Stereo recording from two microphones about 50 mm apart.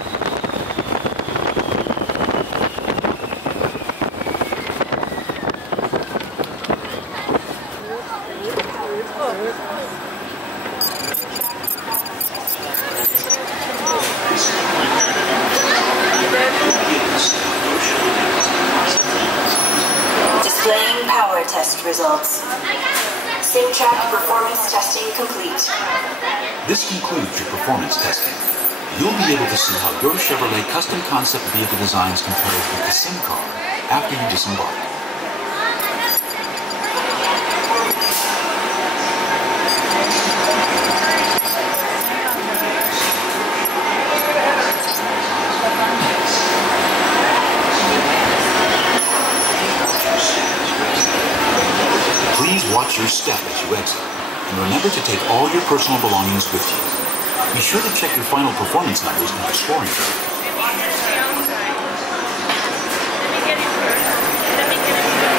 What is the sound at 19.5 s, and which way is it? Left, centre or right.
Vehicle, right.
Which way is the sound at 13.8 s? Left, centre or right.
Centre.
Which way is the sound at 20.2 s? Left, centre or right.
Right.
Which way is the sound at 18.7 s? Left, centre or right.
Centre.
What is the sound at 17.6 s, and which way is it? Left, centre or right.
Train, centre.